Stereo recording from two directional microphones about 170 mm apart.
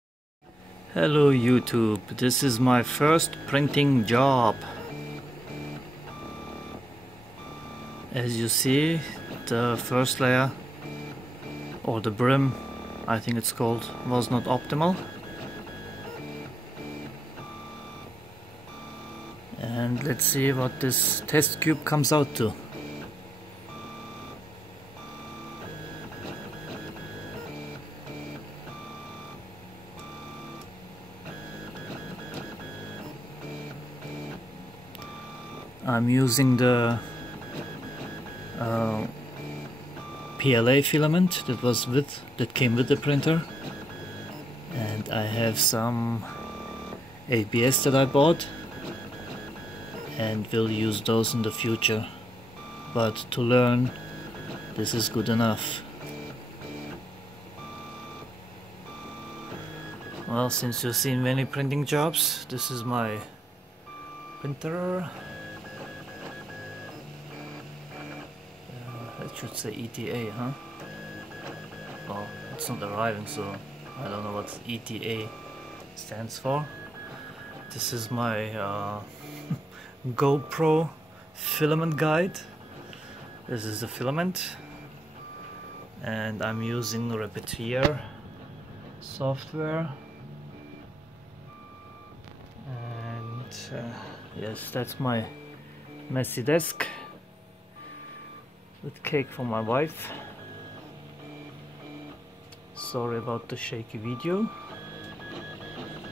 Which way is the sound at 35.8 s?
15° left (ahead or behind).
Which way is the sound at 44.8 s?
25° left (ahead or behind).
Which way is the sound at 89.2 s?
5° right (ahead or behind).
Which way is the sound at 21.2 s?
10° left (ahead or behind).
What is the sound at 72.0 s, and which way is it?
Speech, 5° right (ahead or behind).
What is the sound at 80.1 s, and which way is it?
Speech, 5° right (ahead or behind).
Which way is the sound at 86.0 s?
Centre (ahead or behind).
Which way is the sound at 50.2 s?
30° left (ahead or behind).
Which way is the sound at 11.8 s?
5° left (ahead or behind).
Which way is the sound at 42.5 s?
30° left (ahead or behind).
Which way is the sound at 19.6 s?
30° left (ahead or behind).